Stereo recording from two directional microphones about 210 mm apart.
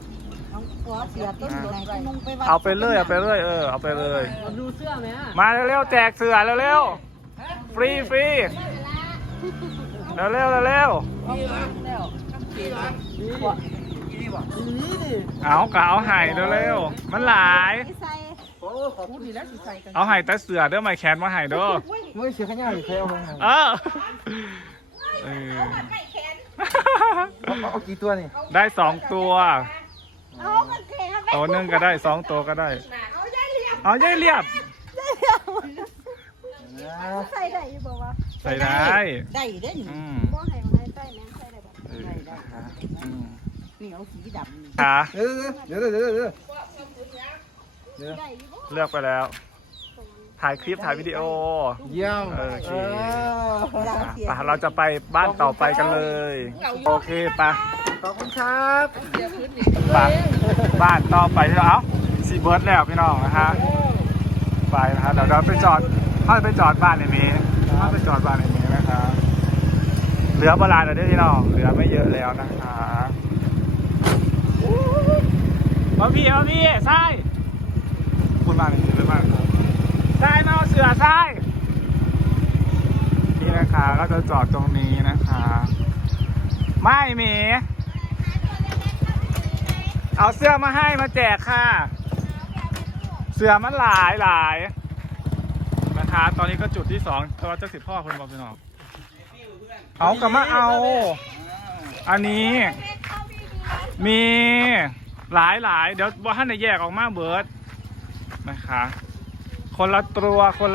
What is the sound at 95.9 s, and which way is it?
Speech, 5° right (ahead or behind).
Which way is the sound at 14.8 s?
20° left (ahead or behind).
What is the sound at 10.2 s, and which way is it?
Speech, 5° right (ahead or behind).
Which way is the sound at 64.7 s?
5° right (ahead or behind).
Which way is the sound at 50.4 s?
5° right (ahead or behind).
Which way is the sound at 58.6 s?
5° left (ahead or behind).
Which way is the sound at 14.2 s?
Centre (ahead or behind).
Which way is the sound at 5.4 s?
10° right (ahead or behind).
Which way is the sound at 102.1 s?
Centre (ahead or behind).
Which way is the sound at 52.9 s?
15° left (ahead or behind).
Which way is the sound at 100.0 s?
15° right (ahead or behind).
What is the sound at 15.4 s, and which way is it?
Speech, 5° right (ahead or behind).